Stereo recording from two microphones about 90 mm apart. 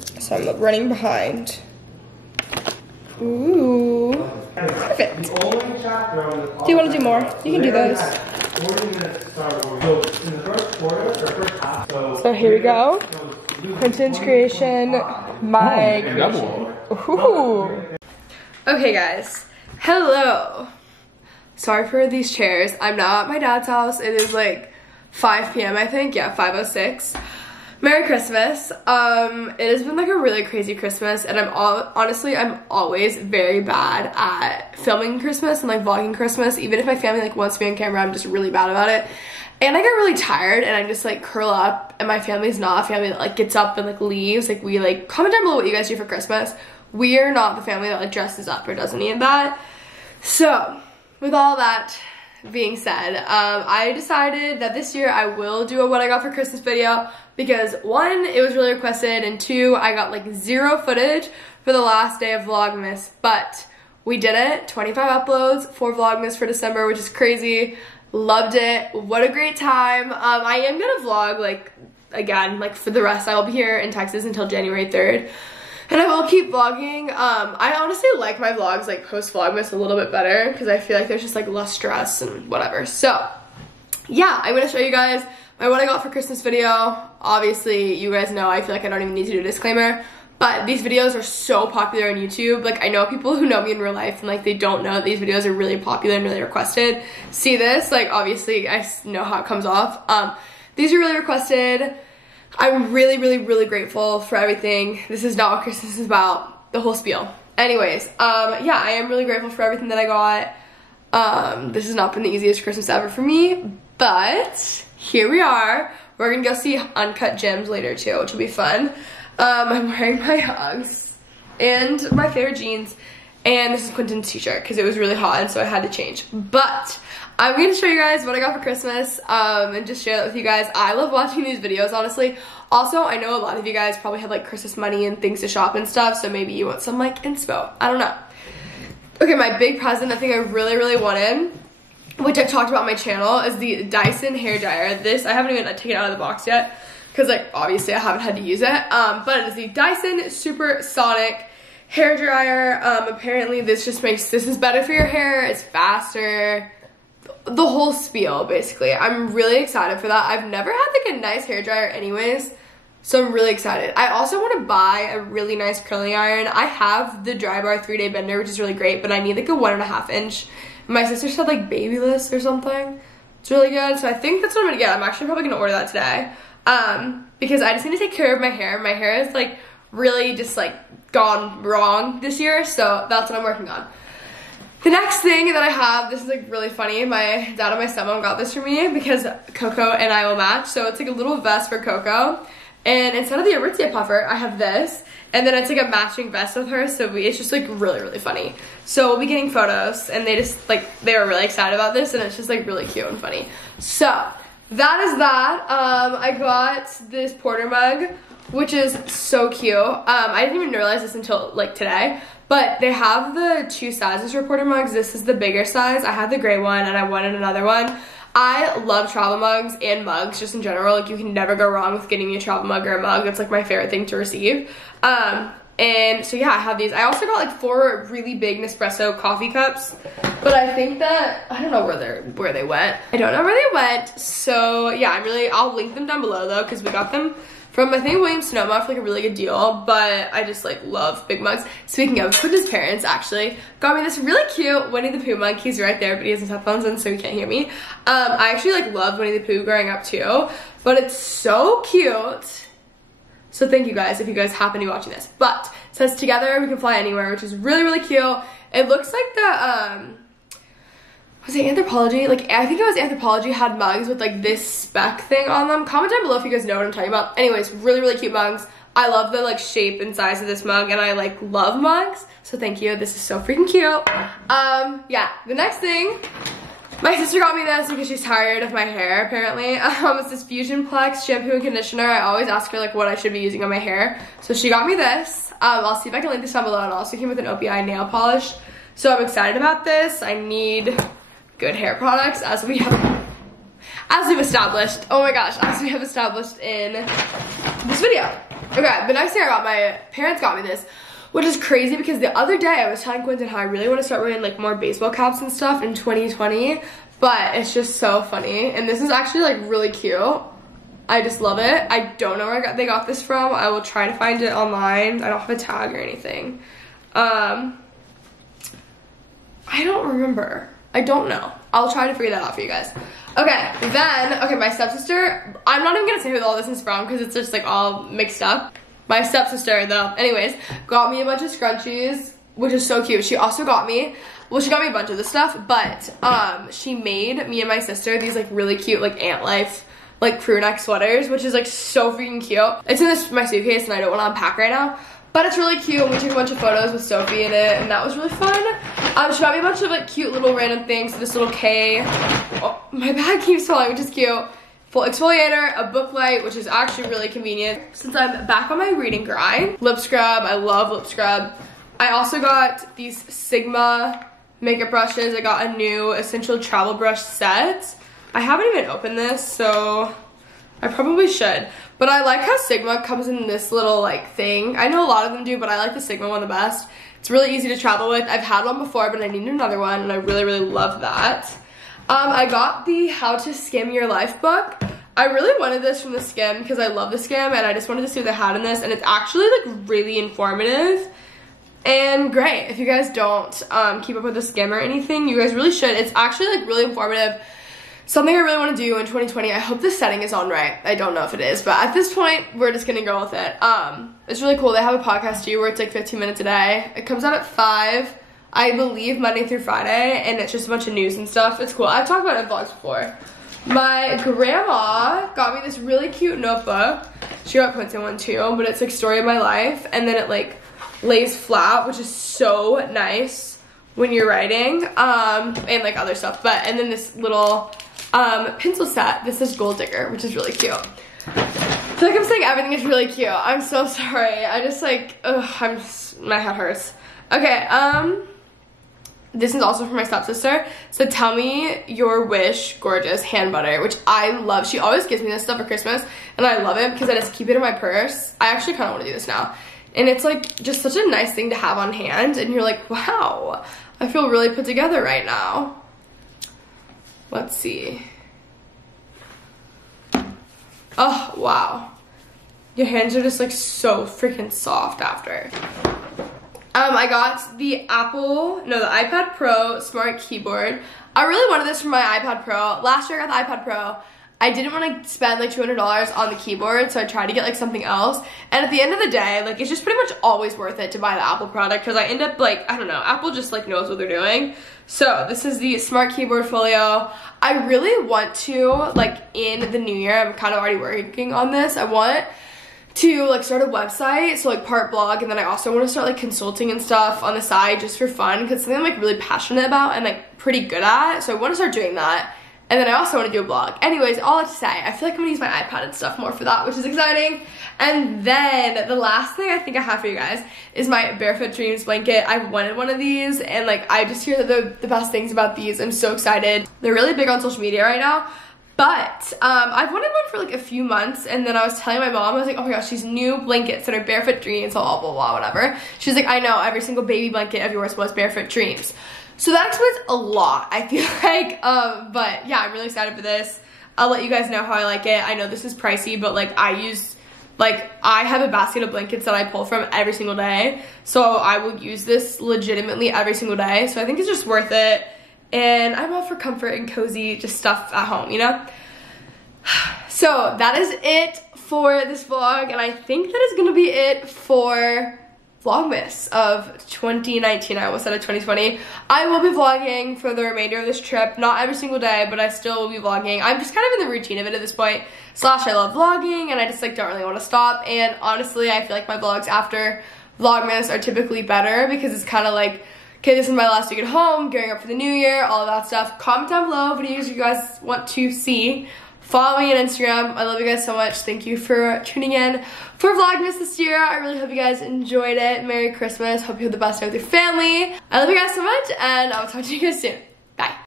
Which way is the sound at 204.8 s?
15° left (ahead or behind).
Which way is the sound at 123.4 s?
5° right (ahead or behind).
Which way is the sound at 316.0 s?
10° right (ahead or behind).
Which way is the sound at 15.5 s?
20° left (ahead or behind).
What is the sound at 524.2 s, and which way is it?
A woman's voice, 15° right (ahead or behind).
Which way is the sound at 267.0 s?
15° right (ahead or behind).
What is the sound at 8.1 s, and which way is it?
Speech, 20° right (ahead or behind).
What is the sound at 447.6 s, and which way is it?
A woman's voice, centre (ahead or behind).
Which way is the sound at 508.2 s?
10° right (ahead or behind).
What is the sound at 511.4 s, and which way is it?
A woman's voice, 15° right (ahead or behind).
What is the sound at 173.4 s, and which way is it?
A woman's voice, 5° right (ahead or behind).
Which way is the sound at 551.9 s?
5° right (ahead or behind).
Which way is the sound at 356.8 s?
20° left (ahead or behind).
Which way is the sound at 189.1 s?
5° right (ahead or behind).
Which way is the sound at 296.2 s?
10° left (ahead or behind).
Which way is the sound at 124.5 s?
15° left (ahead or behind).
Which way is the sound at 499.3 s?
15° right (ahead or behind).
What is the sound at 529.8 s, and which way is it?
Speech, centre (ahead or behind).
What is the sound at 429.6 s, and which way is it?
A woman's voice, centre (ahead or behind).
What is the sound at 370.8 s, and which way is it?
Speech, centre (ahead or behind).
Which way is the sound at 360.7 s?
15° left (ahead or behind).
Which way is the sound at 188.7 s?
Centre (ahead or behind).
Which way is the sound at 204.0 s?
5° right (ahead or behind).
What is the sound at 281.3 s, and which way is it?
A woman's voice, 15° left (ahead or behind).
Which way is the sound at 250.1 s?
20° left (ahead or behind).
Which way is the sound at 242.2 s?
20° left (ahead or behind).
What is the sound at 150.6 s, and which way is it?
A woman's voice, 5° right (ahead or behind).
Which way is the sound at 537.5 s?
Centre (ahead or behind).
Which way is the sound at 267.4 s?
Centre (ahead or behind).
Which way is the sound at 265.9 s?
Centre (ahead or behind).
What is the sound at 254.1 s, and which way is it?
A woman's voice, 15° right (ahead or behind).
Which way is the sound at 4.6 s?
15° left (ahead or behind).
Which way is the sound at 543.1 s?
15° left (ahead or behind).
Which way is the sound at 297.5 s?
20° left (ahead or behind).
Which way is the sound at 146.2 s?
15° right (ahead or behind).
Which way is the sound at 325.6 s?
Centre (ahead or behind).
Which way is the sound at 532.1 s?
15° right (ahead or behind).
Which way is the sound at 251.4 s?
15° right (ahead or behind).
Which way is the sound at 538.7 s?
15° right (ahead or behind).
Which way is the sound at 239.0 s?
5° right (ahead or behind).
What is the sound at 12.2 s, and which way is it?
A woman's voice, 20° right (ahead or behind).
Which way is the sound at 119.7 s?
15° right (ahead or behind).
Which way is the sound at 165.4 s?
Centre (ahead or behind).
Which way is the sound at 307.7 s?
20° right (ahead or behind).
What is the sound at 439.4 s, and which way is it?
A woman's voice, centre (ahead or behind).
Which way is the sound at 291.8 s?
5° left (ahead or behind).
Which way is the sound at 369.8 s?
15° left (ahead or behind).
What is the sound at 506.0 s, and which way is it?
A woman's voice, 15° left (ahead or behind).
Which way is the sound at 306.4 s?
15° right (ahead or behind).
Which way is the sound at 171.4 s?
Centre (ahead or behind).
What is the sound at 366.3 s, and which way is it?
A woman's voice, 15° left (ahead or behind).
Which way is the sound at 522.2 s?
15° left (ahead or behind).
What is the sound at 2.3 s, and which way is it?
Typewriter, 20° right (ahead or behind).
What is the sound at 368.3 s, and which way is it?
A woman's voice, 10° left (ahead or behind).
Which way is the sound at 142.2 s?
10° right (ahead or behind).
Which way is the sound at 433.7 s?
Centre (ahead or behind).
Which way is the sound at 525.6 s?
Centre (ahead or behind).